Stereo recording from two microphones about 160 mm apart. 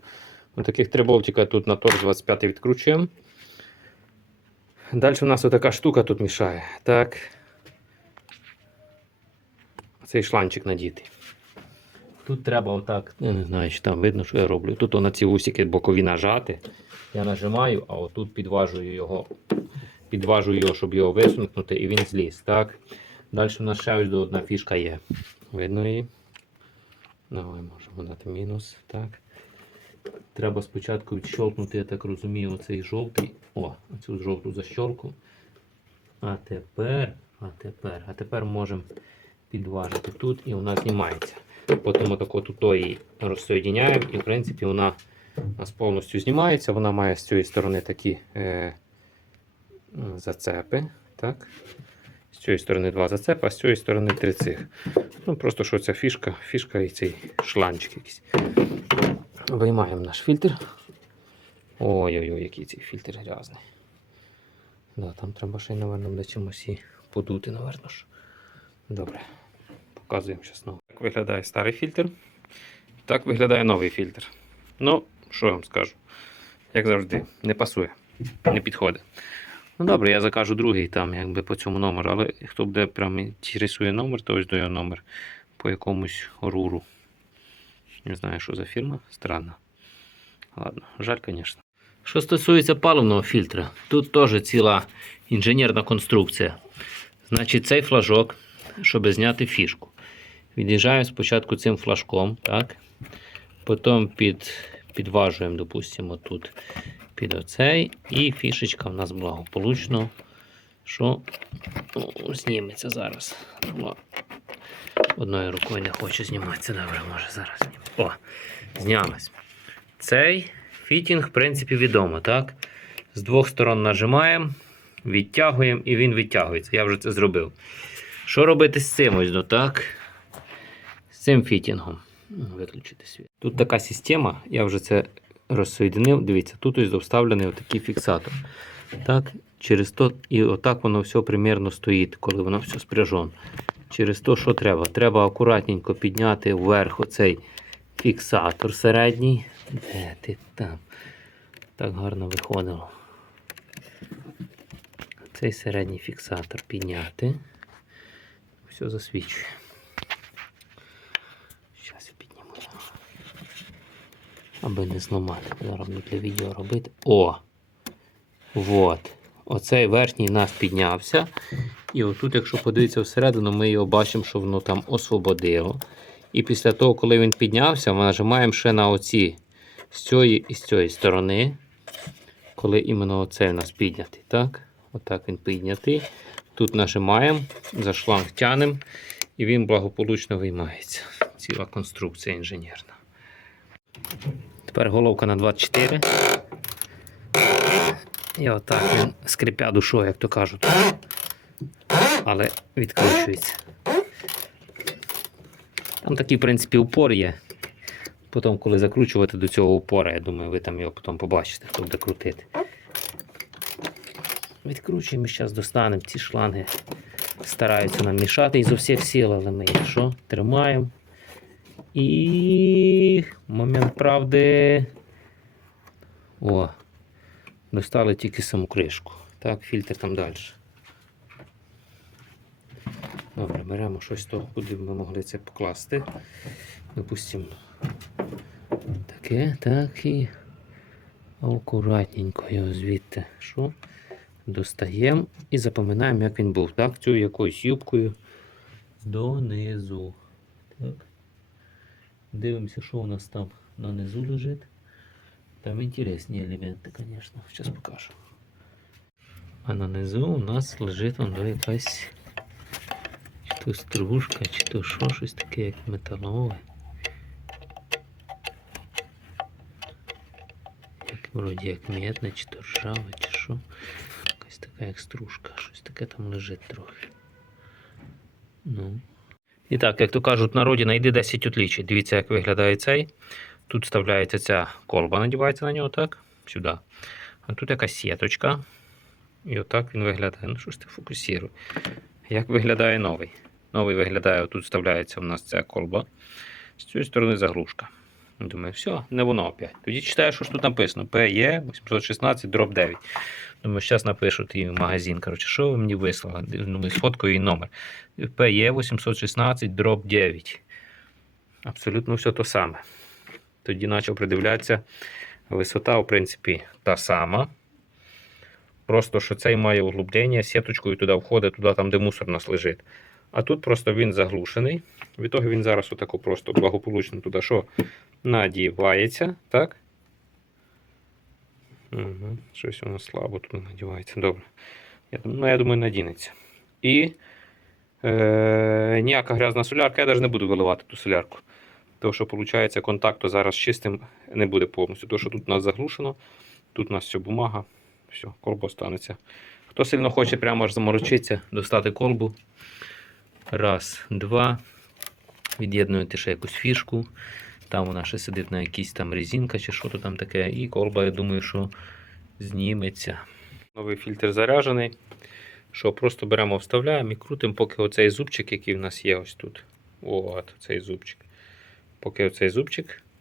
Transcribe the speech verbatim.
Ось таких три болтика тут на торс двадцять п'ять відкручуємо. Далі у нас отака штука тут мішає. Так. Цей шланчик надіти. Тут треба отак, я не знаю, чи там видно, що я роблю. Тут на ці усики бокові нажати. Я нажимаю, а отут підважую його, підважую його, щоб його висунути, і він зліз. Так. Далі у нас ще ось одна фішка є. Видно її? Давай, можемо дати мінус. Так. Треба спочатку відщолкнути, я так розумію, оцей жовтий. О, оцю жовту защолку. А тепер, а тепер, а тепер можемо підважити тут, і вона знімається. Потім отако тут її розсоєдиняємо, і в принципі вона у нас повністю знімається. Вона має з цієї сторони такі е, зацепи. Так. З цієї сторони два зацепи, а з цієї сторони три цих. Ну, просто що ця фішка, фішка і цей шланчик якийсь. Виймаємо наш фільтр. Ой-ой-ой, який цей фільтр грязний. Да, там треба ще, мабуть, буде чимось і подути, напевно ж. Добре. Показуємо зараз новий. Так виглядає старий фільтр. Так виглядає новий фільтр. Ну, що я вам скажу. Як завжди, не пасує, не підходить. Ну добре, я закажу другий там, якби по цьому номеру, але хто буде прямо інтересує номер, то ось до його номер по якомусь руру. Не знаю, що за фірма, странно. Ладно, жаль, звісно. Що стосується паливного фільтра, тут теж ціла інженерна конструкція. Значить, цей флажок, щоб зняти фішку. Від'їжджаємо спочатку цим флажком, так? Потім під, підважуємо, допустимо, тут під оцей, і фішечка в нас благополучно, що ну, зніметься зараз. Одною рукою не хочу зніматися, добре, може зараз знімемо. О, знялась. Цей фітінг, в принципі, відомо, так? З двох сторон нажимаємо, відтягуємо, і він відтягується. Я вже це зробив. Що робити з цим ось, ну, так? З цим фітінгом. Виключити світ. Тут така система, я вже це розсоєдинив. Дивіться, тут ось вставлений отакий фіксатор. Так, через то, і отак воно все примірно стоїть, коли воно все спряжено. Через то, що треба? Треба акуратненько підняти вверх оцей фіксатор середній. Де ти там? Так гарно виходило. Цей середній фіксатор підняти. Все засвічує. Зараз я підніму. Аби не зламати. Зараз буду для відео робити. О! Вот. Оцей верхній у нас піднявся. І отут, якщо подивитися всередину, ми його бачимо, що воно там освободило. І після того, коли він піднявся, ми нажимаємо ще на оці з цієї і з цієї сторони. Коли іменно оцей у нас піднятий. Так? Отак він піднятий. Тут нажимаємо, за шланг тянемо, і він благополучно виймається. Ціла конструкція інженерна. Тепер головка на двадцять чотири. І отак він скрипя душою, як то кажуть. Але відкручується. Там такий, в принципі, упор є. Потім, коли закручувати до цього упора, я думаю, ви там його потім побачите, хто буде крутити. Відкручуємо і зараз достанемо ці шланги. Стараються нам мішати із усіх сил, але ми їх що? Тримаємо. І момент правди. О, достали тільки саму кришку. Так, фільтр там далі. Добре, беремо щось того, куди ми могли це покласти. Допустимо, таке, так, і акуратненько його звідти, що? Достаємо і запам'ятаємо, як він був. Так, цю якоюсь юбкою донизу. Так. Дивимося, що у нас там на низу лежить. Там інтересні елементи, звісно, зараз покажу. А на низу у нас лежить воно якась чи то стружка, чи то що, щось таке, як металове. Як, вроді як медне, чи то ржаве, чи що. Якась така як стружка, щось таке там лежить трохи. Ну. І так, як то кажуть в народі, найди десять отличий. Дивіться, як виглядає цей. Тут вставляється ця колба, надівається на нього, так, сюди. А тут якась сіточка. І отак він виглядає. Ну що ж ти фокусируй. Як виглядає новий? Новий виглядає, тут вставляється у нас ця колба. З цієї сторони заглушка. Думаю, все, не воно опять. Тоді читаю, що ж тут написано. пе є вісімсот шістнадцять дроб дев'ять. Думаю, зараз напишуть і магазин. Коротше, що ви мені вислали? Думаю, сфоткаю і номер. пе є вісімсот шістнадцять дроб дев'ять. Абсолютно все то саме. Тоді почав придивлятися. Висота, в принципі, та сама. Просто, що цей має углублення, сіточкою туди входить, туди, там, де мусор у нас лежить. А тут просто він заглушений. Від того він зараз отако просто благополучно туди що надівається. Так? Угу. Щось у нас слабо тут надівається. Добре. Я, ну, я думаю, надінеться. І е, ніяка грязна солярка, я навіть не буду виливати ту солярку. Тому що, виходить, контакту зараз з чистим не буде повністю. Тому що тут у нас заглушено, тут у нас все бумага, все, колба останеться. Хто сильно хоче прямо аж заморочитися, достати колбу. Раз, два. Від'єднуєте ще якусь фішку. Там вона ще сидить на якійсь там резинка чи що то там таке. І колба, я думаю, що зніметься. Новий фільтр заряджений. Що просто беремо, вставляємо і крутимо, поки оцей зубчик, який в нас є ось тут. От, цей зубчик. Поки оцей зубчик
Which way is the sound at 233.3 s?
50° left (ahead or behind).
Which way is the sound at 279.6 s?
5° left (ahead or behind).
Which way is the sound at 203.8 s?
20° left (ahead or behind).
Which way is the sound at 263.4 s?
Centre (ahead or behind).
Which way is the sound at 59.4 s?
25° right (ahead or behind).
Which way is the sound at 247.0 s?
40° left (ahead or behind).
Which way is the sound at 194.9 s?
90° left.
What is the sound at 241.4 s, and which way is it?
Speech, 80° left.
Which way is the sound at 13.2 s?
40° right (ahead or behind).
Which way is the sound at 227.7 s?
90° left.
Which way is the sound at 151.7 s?
10° left (ahead or behind).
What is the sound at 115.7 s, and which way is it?
Speech, 20° left (ahead or behind).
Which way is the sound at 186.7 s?
10° left (ahead or behind).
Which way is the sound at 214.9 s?
90° left.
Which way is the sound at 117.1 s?
20° right (ahead or behind).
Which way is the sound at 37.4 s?
Centre (ahead or behind).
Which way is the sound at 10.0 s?
15° right (ahead or behind).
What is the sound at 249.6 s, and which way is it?
Speech, 20° left (ahead or behind).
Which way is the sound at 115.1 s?
Centre (ahead or behind).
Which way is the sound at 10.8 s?
45° right (ahead or behind).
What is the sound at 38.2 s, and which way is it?
Speech, 15° right (ahead or behind).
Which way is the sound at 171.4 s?
Centre (ahead or behind).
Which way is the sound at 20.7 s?
40° right (ahead or behind).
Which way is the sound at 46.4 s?
25° right (ahead or behind).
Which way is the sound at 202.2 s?
65° left (ahead or behind).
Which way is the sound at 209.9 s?
50° left (ahead or behind).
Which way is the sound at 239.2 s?
90° left.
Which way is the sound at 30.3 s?
25° right (ahead or behind).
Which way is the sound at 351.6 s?
Centre (ahead or behind).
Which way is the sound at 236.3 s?
70° left (ahead or behind).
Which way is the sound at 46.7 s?
20° right (ahead or behind).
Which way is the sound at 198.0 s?
90° left.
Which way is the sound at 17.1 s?
25° right (ahead or behind).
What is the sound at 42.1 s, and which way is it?
Speech, 40° right (ahead or behind).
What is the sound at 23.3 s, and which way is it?
Speech, 25° right (ahead or behind).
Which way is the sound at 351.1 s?
15° left (ahead or behind).